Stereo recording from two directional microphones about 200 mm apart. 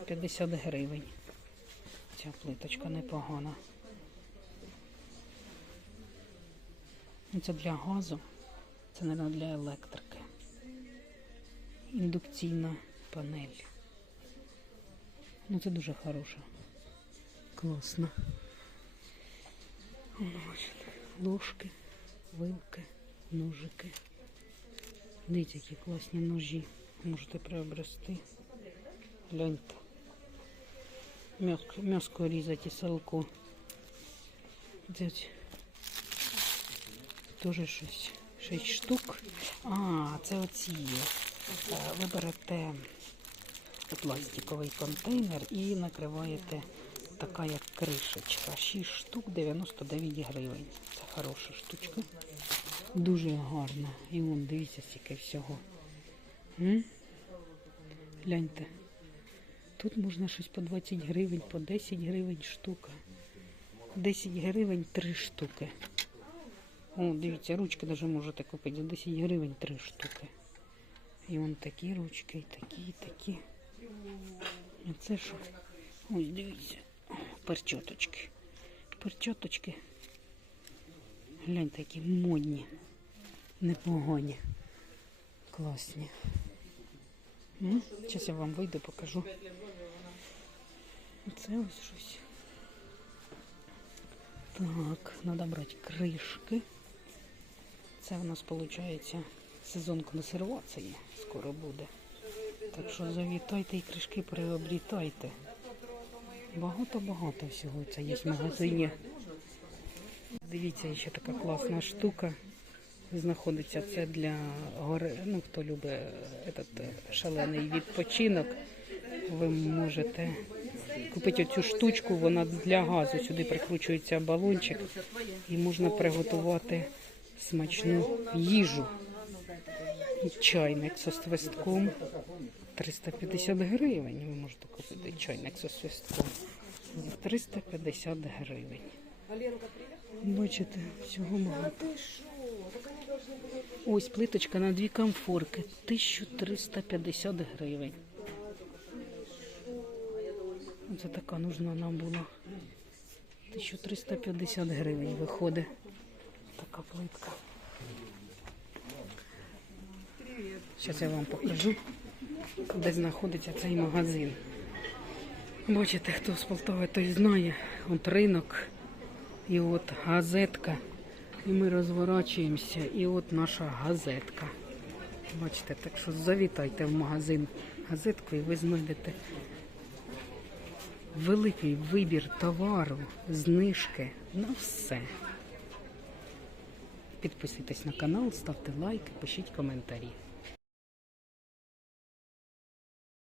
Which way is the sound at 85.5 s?
20° left (ahead or behind).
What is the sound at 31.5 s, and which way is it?
Speech, centre (ahead or behind).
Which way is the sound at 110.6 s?
10° left (ahead or behind).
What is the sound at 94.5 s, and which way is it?
Speech, centre (ahead or behind).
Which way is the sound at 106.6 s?
5° left (ahead or behind).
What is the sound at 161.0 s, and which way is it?
Speech, 10° left (ahead or behind).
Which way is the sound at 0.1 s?
Centre (ahead or behind).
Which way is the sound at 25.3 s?
5° left (ahead or behind).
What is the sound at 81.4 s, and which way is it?
Speech, centre (ahead or behind).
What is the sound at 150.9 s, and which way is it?
Speech, 5° left (ahead or behind).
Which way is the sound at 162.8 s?
10° left (ahead or behind).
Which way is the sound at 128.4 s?
15° left (ahead or behind).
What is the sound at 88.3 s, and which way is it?
Speech, 10° left (ahead or behind).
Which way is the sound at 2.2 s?
5° left (ahead or behind).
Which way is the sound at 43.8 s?
5° left (ahead or behind).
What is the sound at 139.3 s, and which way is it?
A man's voice, 55° left (ahead or behind).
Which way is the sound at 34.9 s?
5° left (ahead or behind).